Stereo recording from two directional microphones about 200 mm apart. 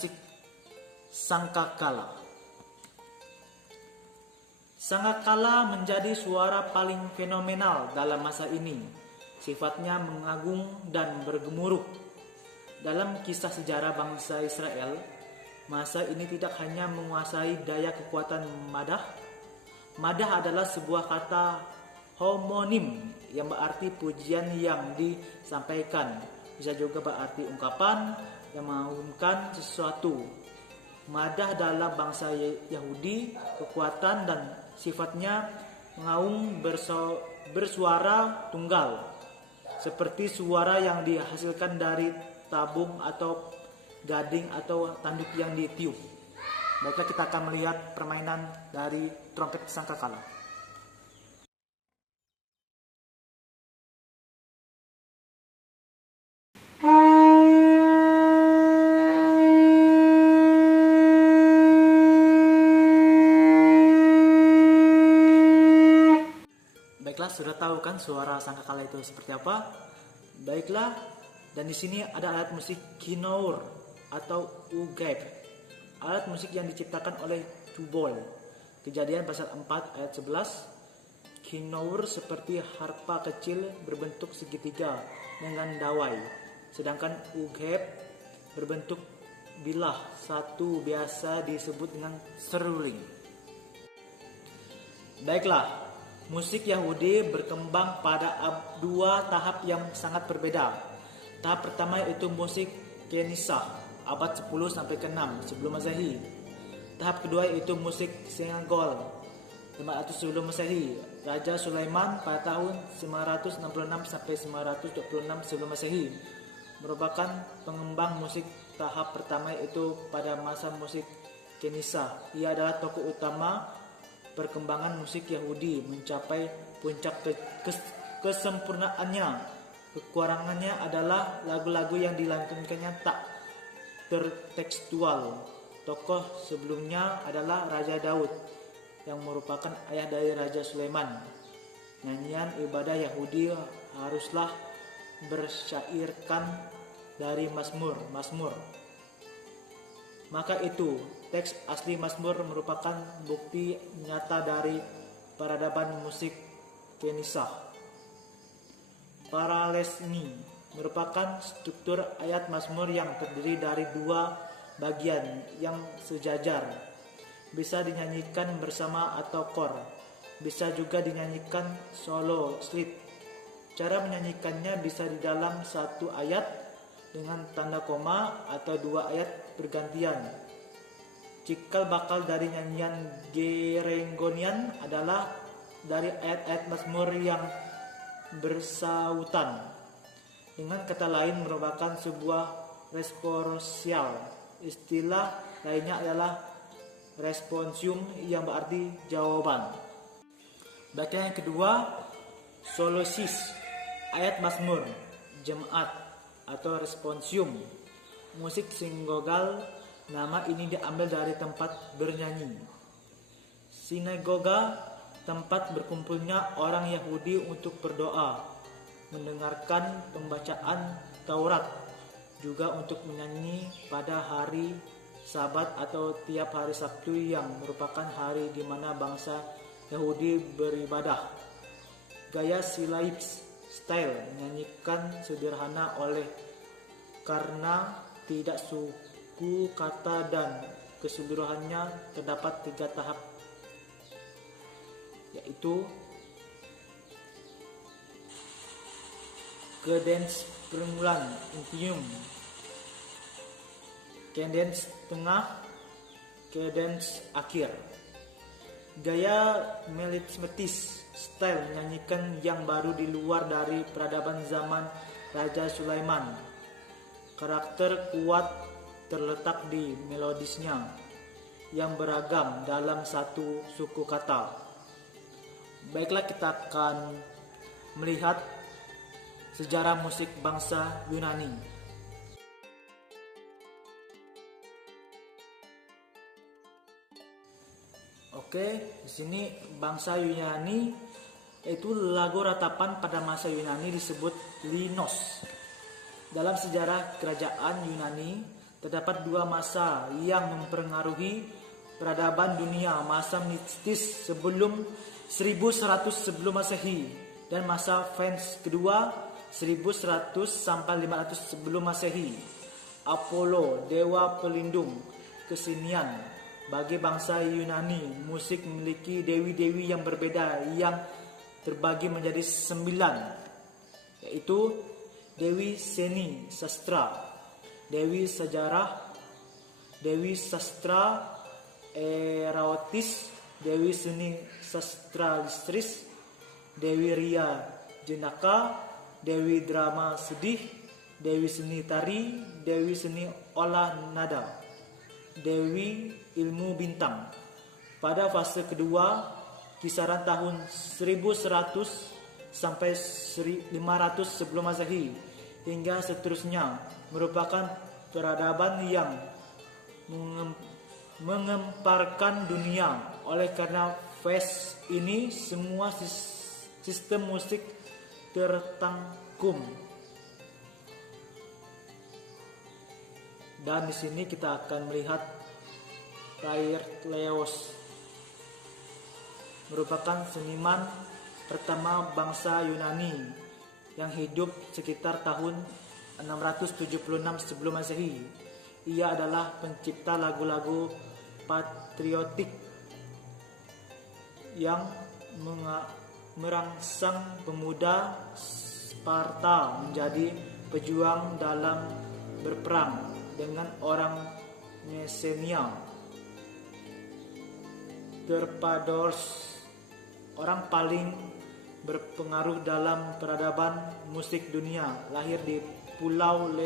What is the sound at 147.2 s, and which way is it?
A man's voice, 25° right (ahead or behind).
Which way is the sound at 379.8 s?
30° right (ahead or behind).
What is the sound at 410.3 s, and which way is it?
Music, 30° right (ahead or behind).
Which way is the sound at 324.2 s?
25° right (ahead or behind).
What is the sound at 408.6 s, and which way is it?
Music, 30° right (ahead or behind).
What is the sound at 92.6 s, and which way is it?
Music, 20° right (ahead or behind).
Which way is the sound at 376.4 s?
30° right (ahead or behind).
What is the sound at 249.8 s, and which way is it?
Speech, 30° right (ahead or behind).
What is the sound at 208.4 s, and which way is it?
Speech, 30° right (ahead or behind).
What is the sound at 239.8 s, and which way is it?
Speech, 30° right (ahead or behind).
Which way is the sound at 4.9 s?
25° right (ahead or behind).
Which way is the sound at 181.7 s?
30° right (ahead or behind).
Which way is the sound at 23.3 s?
25° right (ahead or behind).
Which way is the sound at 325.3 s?
30° right (ahead or behind).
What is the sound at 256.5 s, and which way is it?
Music, 30° right (ahead or behind).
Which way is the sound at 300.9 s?
25° right (ahead or behind).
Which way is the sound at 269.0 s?
30° right (ahead or behind).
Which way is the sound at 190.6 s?
30° right (ahead or behind).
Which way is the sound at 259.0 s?
30° right (ahead or behind).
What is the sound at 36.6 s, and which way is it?
A man's voice, 25° right (ahead or behind).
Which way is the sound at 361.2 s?
30° right (ahead or behind).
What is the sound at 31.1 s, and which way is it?
A man's voice, 25° right (ahead or behind).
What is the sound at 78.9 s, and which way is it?
Speech, 25° right (ahead or behind).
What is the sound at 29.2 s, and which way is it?
A man's voice, 25° right (ahead or behind).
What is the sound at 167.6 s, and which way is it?
Speech, 30° right (ahead or behind).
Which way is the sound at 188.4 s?
30° right (ahead or behind).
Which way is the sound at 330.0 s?
30° right (ahead or behind).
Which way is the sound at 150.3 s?
25° right (ahead or behind).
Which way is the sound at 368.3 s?
30° right (ahead or behind).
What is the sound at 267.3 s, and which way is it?
Music, 30° right (ahead or behind).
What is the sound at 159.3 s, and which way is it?
A man's voice, 30° right (ahead or behind).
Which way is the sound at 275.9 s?
25° right (ahead or behind).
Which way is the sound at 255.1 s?
30° right (ahead or behind).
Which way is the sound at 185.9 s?
30° right (ahead or behind).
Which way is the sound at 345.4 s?
30° right (ahead or behind).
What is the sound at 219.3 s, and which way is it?
Speech, 30° right (ahead or behind).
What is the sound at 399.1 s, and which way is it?
Music, 30° right (ahead or behind).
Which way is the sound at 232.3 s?
30° right (ahead or behind).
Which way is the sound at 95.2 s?
30° right (ahead or behind).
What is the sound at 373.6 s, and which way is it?
A man's voice, 25° right (ahead or behind).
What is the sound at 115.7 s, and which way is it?
Speech, 25° right (ahead or behind).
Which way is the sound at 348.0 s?
30° right (ahead or behind).